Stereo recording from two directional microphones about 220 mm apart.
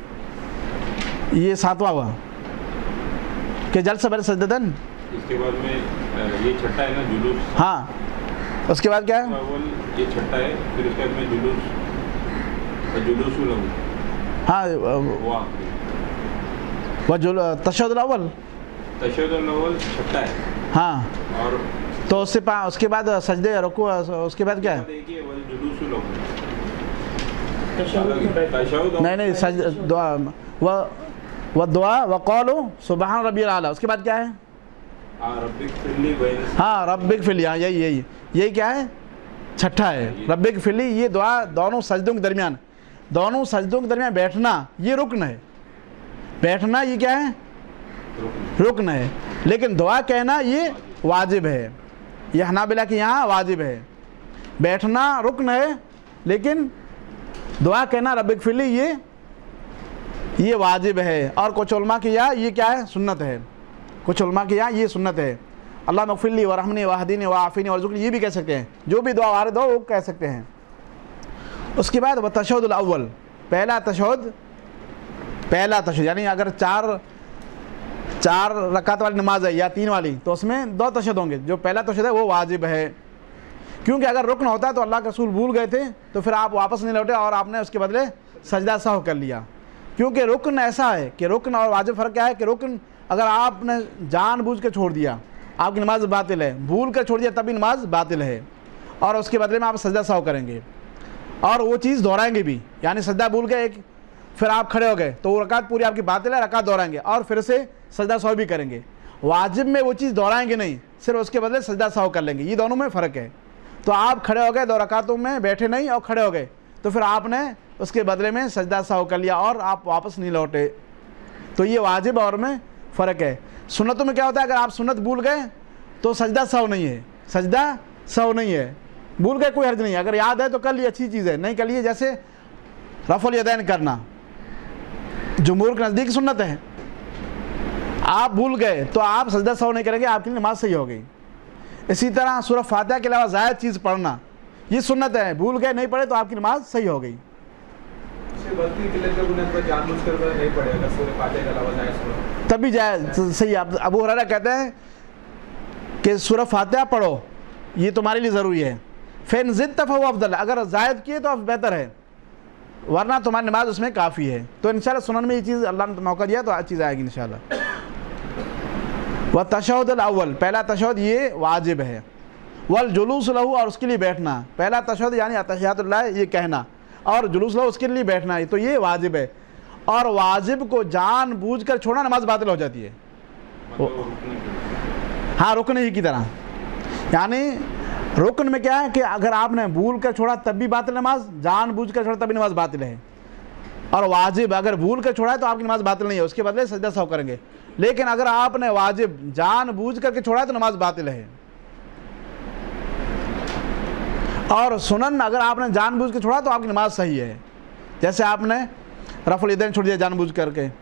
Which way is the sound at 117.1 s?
15° right (ahead or behind).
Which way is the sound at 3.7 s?
10° right (ahead or behind).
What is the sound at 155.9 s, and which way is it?
Speech, 10° right (ahead or behind).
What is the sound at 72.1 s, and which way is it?
A man's voice, 20° right (ahead or behind).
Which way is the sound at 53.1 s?
20° right (ahead or behind).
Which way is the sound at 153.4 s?
10° right (ahead or behind).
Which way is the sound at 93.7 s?
10° right (ahead or behind).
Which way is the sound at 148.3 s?
20° right (ahead or behind).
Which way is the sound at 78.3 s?
20° right (ahead or behind).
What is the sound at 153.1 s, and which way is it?
Speech, 20° right (ahead or behind).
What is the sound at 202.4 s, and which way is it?
Vehicle, 20° right (ahead or behind).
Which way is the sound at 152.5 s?
10° right (ahead or behind).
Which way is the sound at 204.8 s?
10° right (ahead or behind).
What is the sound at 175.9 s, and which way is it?
A man's voice, 20° right (ahead or behind).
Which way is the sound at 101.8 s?
10° right (ahead or behind).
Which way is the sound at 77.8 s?
20° right (ahead or behind).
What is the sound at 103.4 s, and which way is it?
Speech, 10° right (ahead or behind).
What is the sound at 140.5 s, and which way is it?
Speech, 10° right (ahead or behind).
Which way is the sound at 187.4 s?
15° right (ahead or behind).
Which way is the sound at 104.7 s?
10° right (ahead or behind).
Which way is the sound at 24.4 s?
15° right (ahead or behind).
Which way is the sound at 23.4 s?
10° right (ahead or behind).